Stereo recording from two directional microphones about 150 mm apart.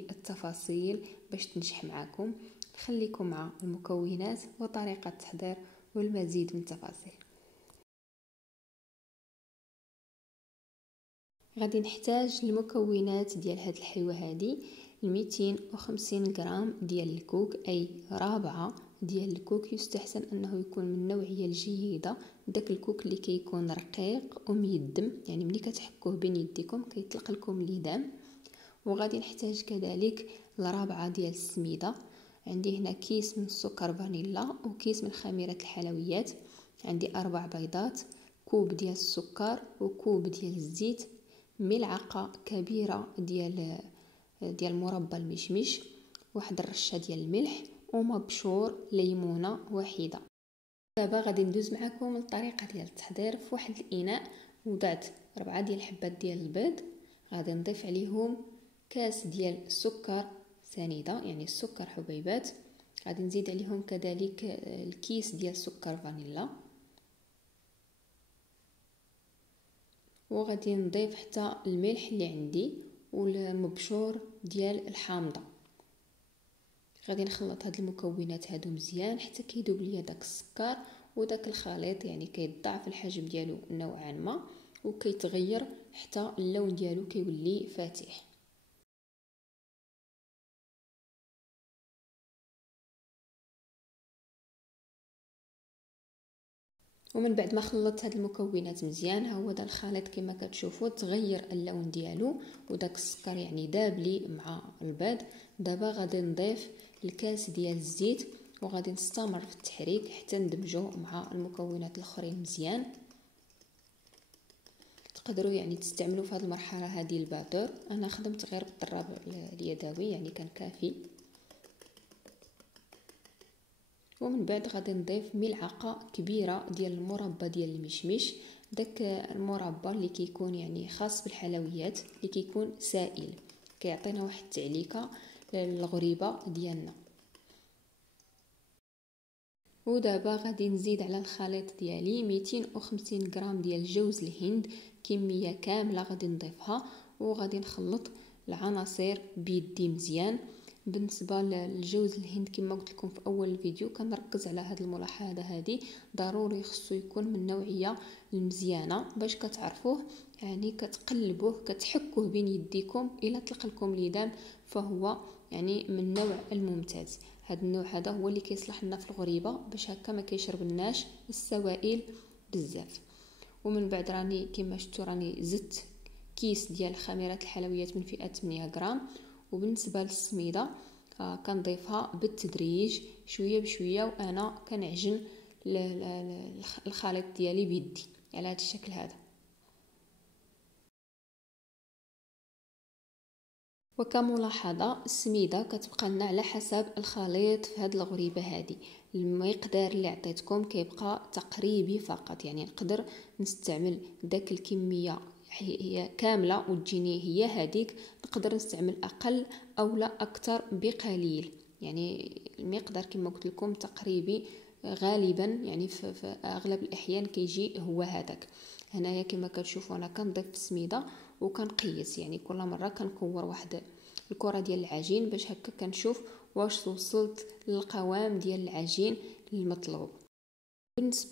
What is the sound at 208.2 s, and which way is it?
A woman's voice, 25° left (ahead or behind).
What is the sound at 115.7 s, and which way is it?
A woman's voice, 30° left (ahead or behind).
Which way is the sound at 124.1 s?
30° left (ahead or behind).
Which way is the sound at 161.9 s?
30° left (ahead or behind).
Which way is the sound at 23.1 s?
25° left (ahead or behind).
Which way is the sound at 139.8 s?
35° left (ahead or behind).